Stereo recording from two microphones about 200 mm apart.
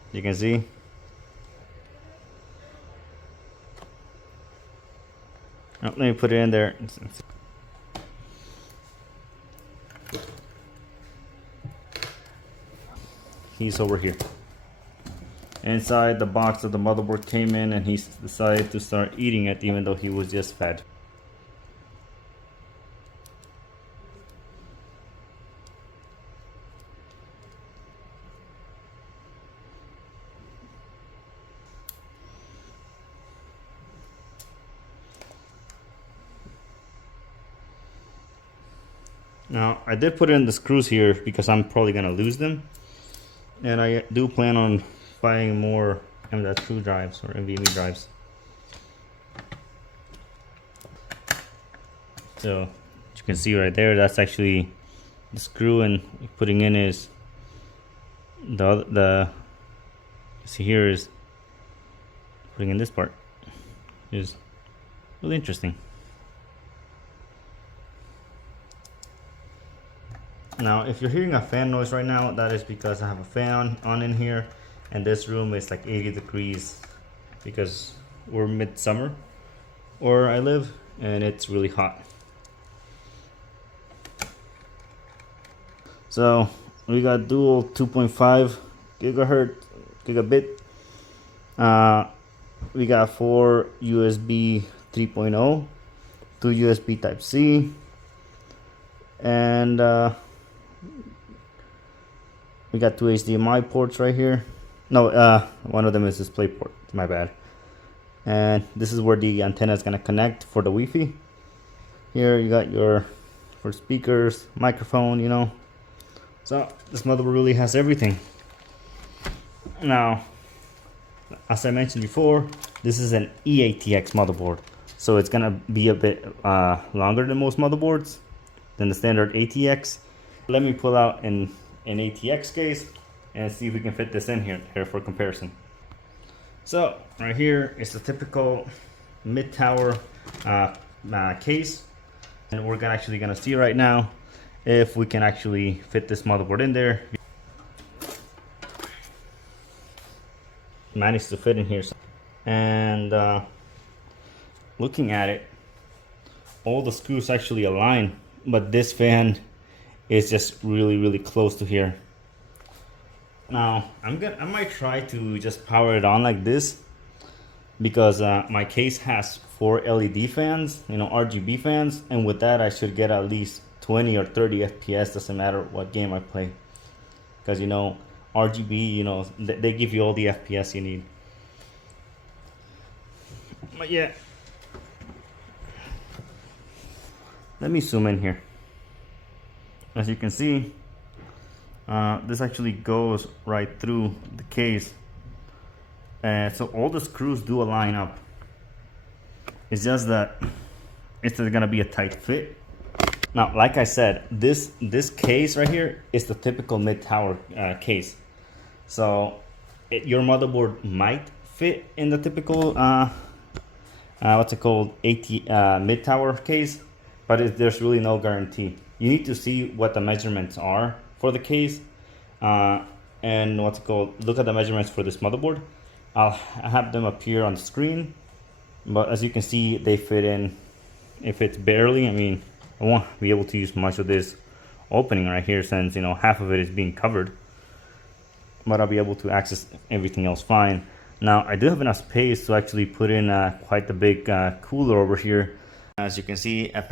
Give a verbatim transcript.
You can see. Oh, let me put it in there. He's over here. Inside the box of the motherboard came in, and he decided to start eating it even though he was just fed. Now, I did put in the screws here because I'm probably going to lose them. And I do plan on buying more M dot two drives or N V M e drives. So, you can see right there, that's actually the screw, and putting in is the, the see here is putting in this part. Is really interesting. Now, if you're hearing a fan noise right now, that is because I have a fan on in here, and this room is like eighty degrees because we're midsummer where I live, and it's really hot. So we got dual two point five gigahertz gigabit. Uh, we got four U S B three point oh, two U S B Type C, and uh, we got two H D M I ports right here. No, uh, one of them is display port. My bad. And this is where the antenna is gonna connect for the Wi-Fi. Here you got your for speakers, microphone, you know. So this motherboard really has everything. Now, as I mentioned before, this is an E A T X motherboard, so it's gonna be a bit uh, longer than most motherboards than the standard A T X. Let me pull out an an A T X case and see if we can fit this in here, here for comparison. So right here is the typical mid-tower uh, uh, case, and we're gonna actually gonna see right now if we can actually fit this motherboard in there. Managed to fit in here, and uh, looking at it, all the screws actually align, but this fan is just really really close to here. Now I'm gonna I might try to just power it on like this, because uh, my case has four L E D fans, you know, R G B fans, and with that I should get at least twenty or thirty F P S, doesn't matter what game I play, because you know R G B, you know, th they give you all the F P S you need. But yeah, let me zoom in here. As you can see, uh, this actually goes right through the case, and so all the screws do align up. It's just that it's gonna be a tight fit. Now, like I said, this this case right here is the typical mid-tower uh, case, so it, your motherboard might fit in the typical uh, uh, what's it called, AT, uh, mid-tower case, but it, there's really no guarantee. You need to see what the measurements are for the case, uh, and what's it called, look at the measurements for this motherboard. I'll have them appear on the screen, but as you can see, they fit in. If it's barely, I mean, I won't be able to use much of this opening right here, since you know half of it is being covered, but I'll be able to access everything else fine. Now I do have enough space to actually put in uh, quite a big uh, cooler over here. As you can see,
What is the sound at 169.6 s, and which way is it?
Speech, 20° left (ahead or behind).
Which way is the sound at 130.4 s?
30° left (ahead or behind).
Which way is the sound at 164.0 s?
55° left (ahead or behind).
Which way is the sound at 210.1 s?
50° left (ahead or behind).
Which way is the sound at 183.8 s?
50° left (ahead or behind).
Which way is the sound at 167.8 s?
25° left (ahead or behind).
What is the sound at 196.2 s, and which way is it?
Speech, 10° left (ahead or behind).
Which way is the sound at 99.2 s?
20° left (ahead or behind).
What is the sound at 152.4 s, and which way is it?
Mantra, 45° left (ahead or behind).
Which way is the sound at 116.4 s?
55° left (ahead or behind).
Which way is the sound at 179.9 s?
40° left (ahead or behind).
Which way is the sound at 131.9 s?
30° left (ahead or behind).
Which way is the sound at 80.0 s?
60° left (ahead or behind).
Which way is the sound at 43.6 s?
55° left (ahead or behind).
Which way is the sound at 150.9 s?
35° left (ahead or behind).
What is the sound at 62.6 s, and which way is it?
Speech, 35° left (ahead or behind).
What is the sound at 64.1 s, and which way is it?
Speech, 30° left (ahead or behind).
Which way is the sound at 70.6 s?
75° left (ahead or behind).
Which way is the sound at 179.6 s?
25° left (ahead or behind).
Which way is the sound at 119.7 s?
5° left (ahead or behind).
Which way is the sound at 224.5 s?
30° left (ahead or behind).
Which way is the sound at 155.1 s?
5° right (ahead or behind).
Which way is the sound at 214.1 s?
25° left (ahead or behind).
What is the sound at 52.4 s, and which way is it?
Speech, 75° left (ahead or behind).